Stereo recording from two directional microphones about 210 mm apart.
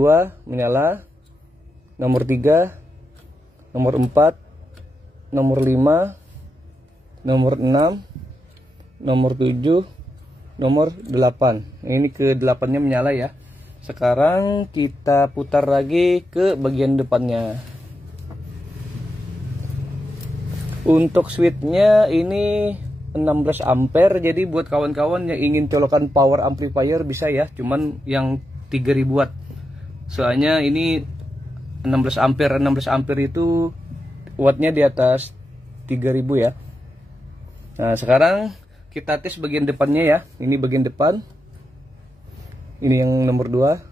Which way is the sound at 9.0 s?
20° right (ahead or behind).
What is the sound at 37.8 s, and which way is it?
Speech, 10° right (ahead or behind).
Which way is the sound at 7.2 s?
20° right (ahead or behind).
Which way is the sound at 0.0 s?
10° right (ahead or behind).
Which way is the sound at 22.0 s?
Centre (ahead or behind).